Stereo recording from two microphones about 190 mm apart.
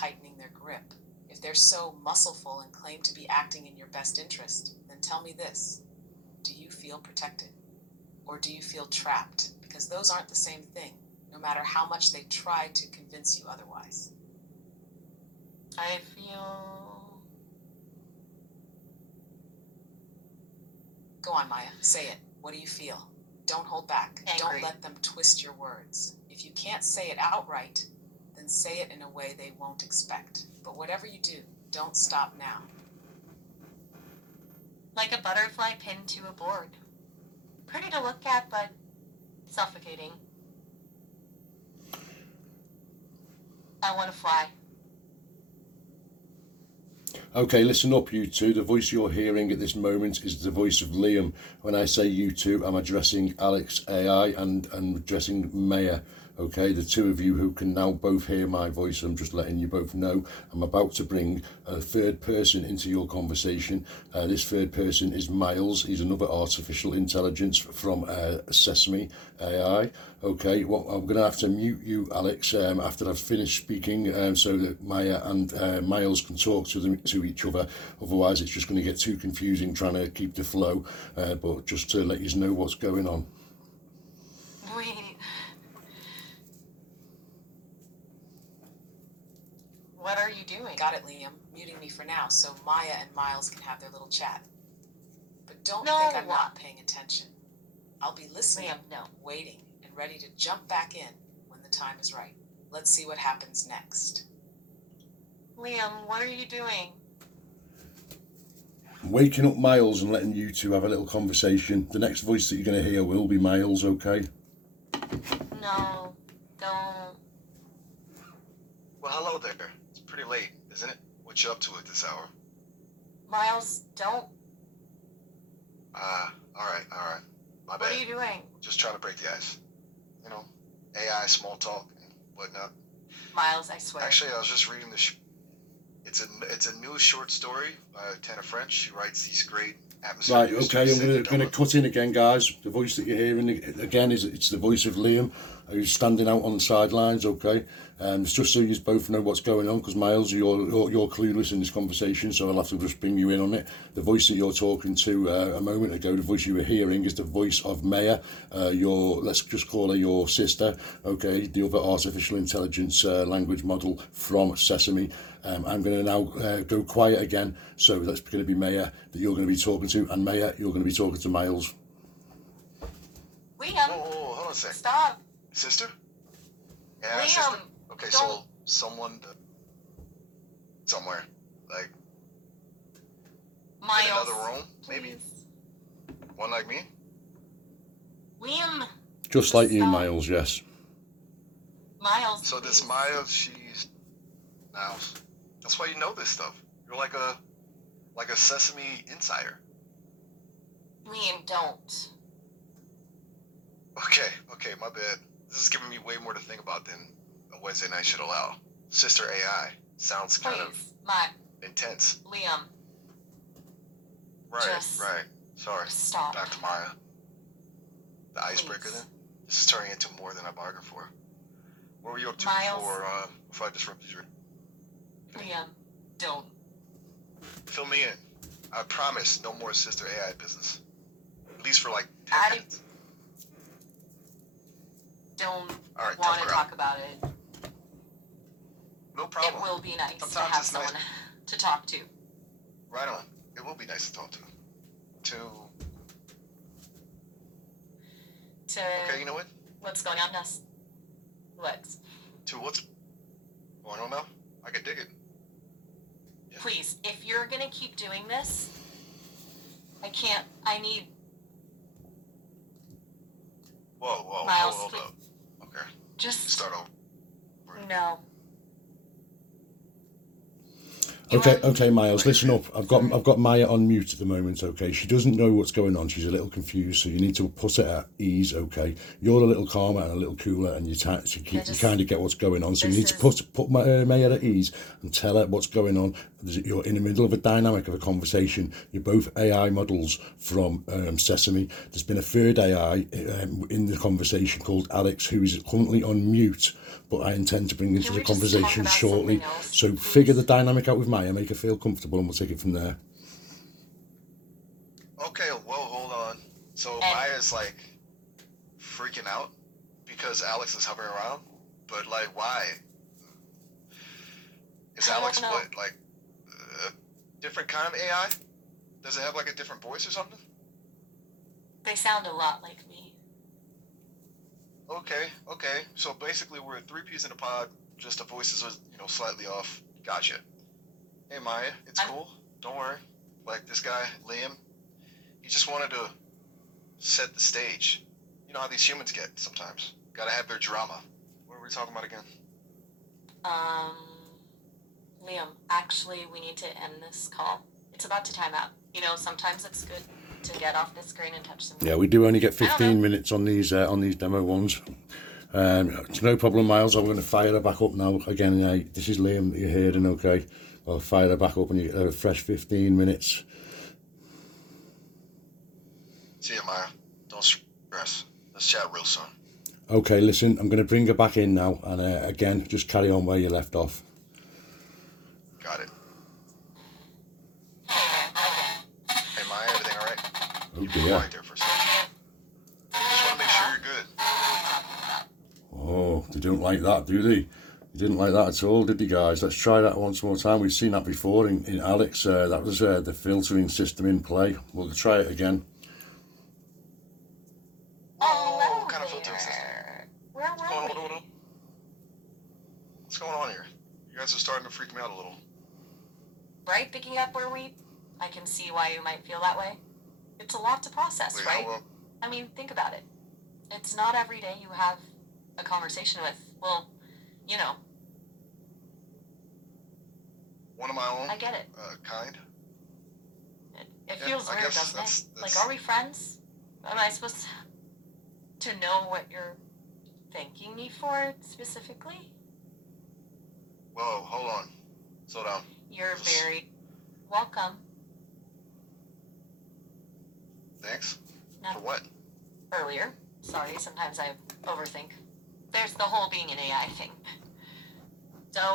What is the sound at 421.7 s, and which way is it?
A man's voice, 5° left (ahead or behind).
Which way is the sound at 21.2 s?
30° left (ahead or behind).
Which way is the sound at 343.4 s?
25° left (ahead or behind).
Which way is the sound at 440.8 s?
5° left (ahead or behind).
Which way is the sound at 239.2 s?
20° left (ahead or behind).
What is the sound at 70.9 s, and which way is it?
Speech, 25° left (ahead or behind).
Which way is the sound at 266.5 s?
10° left (ahead or behind).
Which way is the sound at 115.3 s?
20° left (ahead or behind).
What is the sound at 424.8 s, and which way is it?
A man's voice, 5° left (ahead or behind).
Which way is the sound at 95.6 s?
30° left (ahead or behind).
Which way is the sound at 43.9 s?
20° left (ahead or behind).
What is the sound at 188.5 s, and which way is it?
Speech, 20° left (ahead or behind).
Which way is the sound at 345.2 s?
25° left (ahead or behind).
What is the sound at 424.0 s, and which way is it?
A woman's voice, 25° left (ahead or behind).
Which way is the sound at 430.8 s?
25° left (ahead or behind).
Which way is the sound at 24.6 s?
30° left (ahead or behind).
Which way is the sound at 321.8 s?
25° left (ahead or behind).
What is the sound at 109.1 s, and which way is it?
A woman's voice, 30° left (ahead or behind).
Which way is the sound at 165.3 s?
20° left (ahead or behind).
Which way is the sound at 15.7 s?
20° left (ahead or behind).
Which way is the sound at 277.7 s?
25° left (ahead or behind).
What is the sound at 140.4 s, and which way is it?
Speech, 50° left (ahead or behind).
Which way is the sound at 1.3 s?
30° left (ahead or behind).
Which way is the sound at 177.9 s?
10° left (ahead or behind).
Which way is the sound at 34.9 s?
20° left (ahead or behind).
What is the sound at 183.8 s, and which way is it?
A woman's voice, 15° left (ahead or behind).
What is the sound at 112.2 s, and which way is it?
Speech, 25° left (ahead or behind).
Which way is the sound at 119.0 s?
15° left (ahead or behind).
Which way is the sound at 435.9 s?
25° left (ahead or behind).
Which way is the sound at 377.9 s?
25° left (ahead or behind).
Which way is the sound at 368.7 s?
5° left (ahead or behind).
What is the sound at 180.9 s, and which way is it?
A woman's voice, 10° left (ahead or behind).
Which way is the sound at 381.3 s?
5° left (ahead or behind).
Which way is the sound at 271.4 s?
20° left (ahead or behind).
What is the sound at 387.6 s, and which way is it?
Speech, 20° left (ahead or behind).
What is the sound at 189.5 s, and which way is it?
Speech, centre (ahead or behind).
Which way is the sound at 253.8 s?
5° left (ahead or behind).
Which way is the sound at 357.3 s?
30° left (ahead or behind).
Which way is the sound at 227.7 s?
10° left (ahead or behind).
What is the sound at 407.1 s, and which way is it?
A woman's voice, 25° left (ahead or behind).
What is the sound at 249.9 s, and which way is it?
A woman's voice, 25° left (ahead or behind).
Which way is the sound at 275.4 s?
30° left (ahead or behind).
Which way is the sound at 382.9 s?
25° left (ahead or behind).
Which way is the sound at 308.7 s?
5° left (ahead or behind).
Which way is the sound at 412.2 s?
20° left (ahead or behind).